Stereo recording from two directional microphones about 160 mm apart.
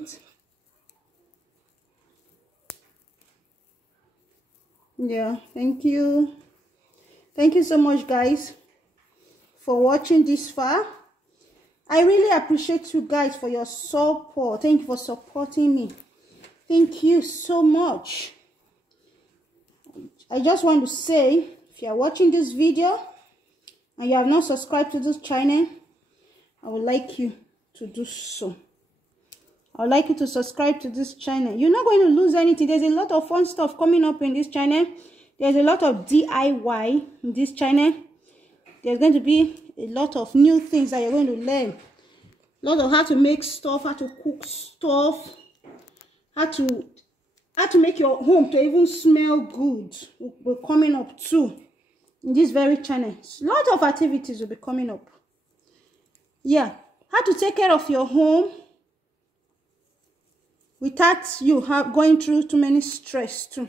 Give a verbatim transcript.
Yeah, thank you. Thank you so much, guys, for watching this far. I really appreciate you guys for your support. Thank you for supporting me. Thank you so much. I just want to say, if you are watching this video and you have not subscribed to this channel, I would like you to do so. I would like you to subscribe to this channel. You're not going to lose anything. There's a lot of fun stuff coming up in this channel. There's a lot of D I Y in this channel. There's going to be a lot of new things that you're going to learn. A lot of how to make stuff, how to cook stuff, how to how to make your home to even smell good will be coming up too in this very channel. A lot of activities will be coming up. Yeah, how to take care of your home without you have going through too many stress too.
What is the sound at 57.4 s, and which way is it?
A woman's voice, centre (ahead or behind).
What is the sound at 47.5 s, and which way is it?
A woman's voice, 45° left (ahead or behind).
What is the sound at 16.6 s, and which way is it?
Speech, 30° left (ahead or behind).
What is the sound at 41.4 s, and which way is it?
A woman's voice, 20° left (ahead or behind).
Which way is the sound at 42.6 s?
30° left (ahead or behind).